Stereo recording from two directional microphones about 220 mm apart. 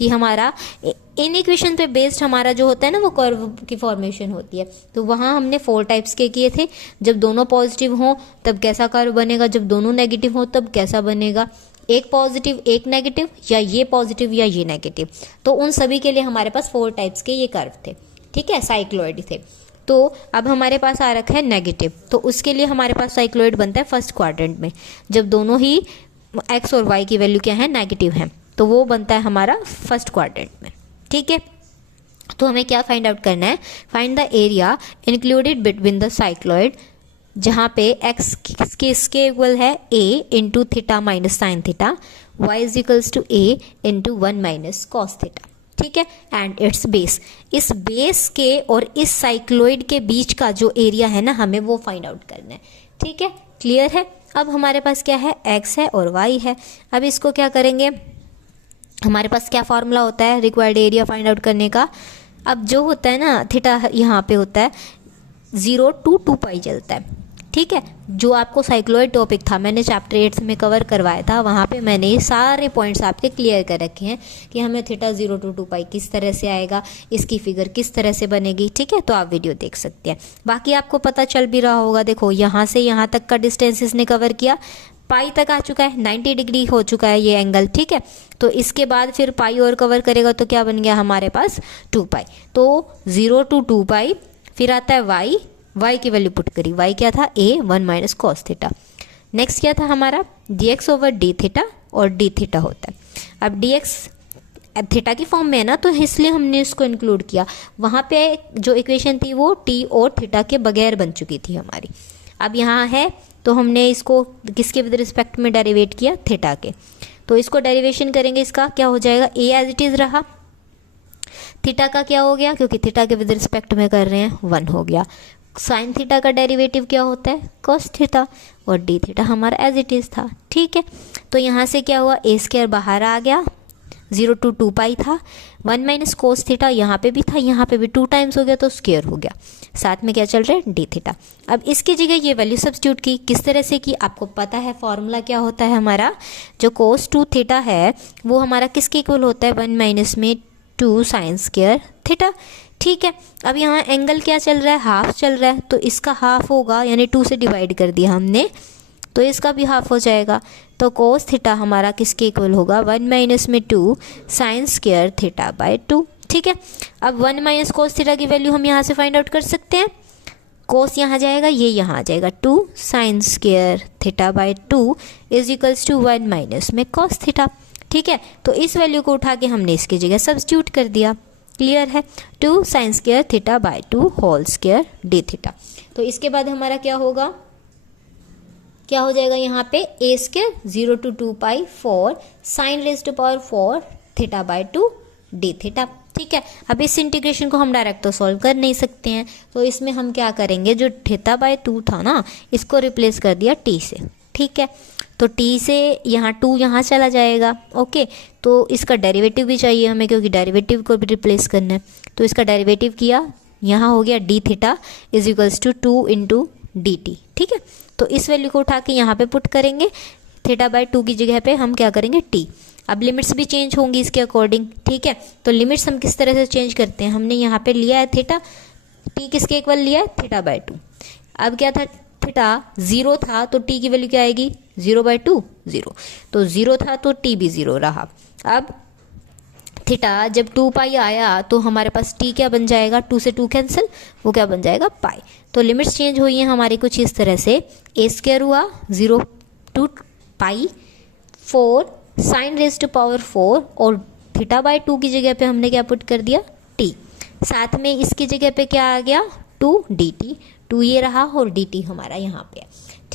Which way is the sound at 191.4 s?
30° left (ahead or behind).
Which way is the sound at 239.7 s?
45° left (ahead or behind).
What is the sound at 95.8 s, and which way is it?
A woman's voice, 45° left (ahead or behind).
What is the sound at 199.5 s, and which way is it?
A woman's voice, 25° left (ahead or behind).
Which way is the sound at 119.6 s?
45° left (ahead or behind).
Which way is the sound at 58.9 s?
45° left (ahead or behind).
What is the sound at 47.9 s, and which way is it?
A woman's voice, 45° left (ahead or behind).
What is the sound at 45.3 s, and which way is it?
A woman's voice, 40° left (ahead or behind).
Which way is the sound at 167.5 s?
50° left (ahead or behind).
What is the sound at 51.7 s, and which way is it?
A woman's voice, 30° left (ahead or behind).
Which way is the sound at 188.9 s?
25° left (ahead or behind).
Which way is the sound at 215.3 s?
45° left (ahead or behind).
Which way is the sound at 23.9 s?
50° left (ahead or behind).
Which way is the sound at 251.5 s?
40° left (ahead or behind).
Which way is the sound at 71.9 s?
45° left (ahead or behind).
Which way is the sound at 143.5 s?
50° left (ahead or behind).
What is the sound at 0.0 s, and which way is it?
A woman's voice, 45° left (ahead or behind).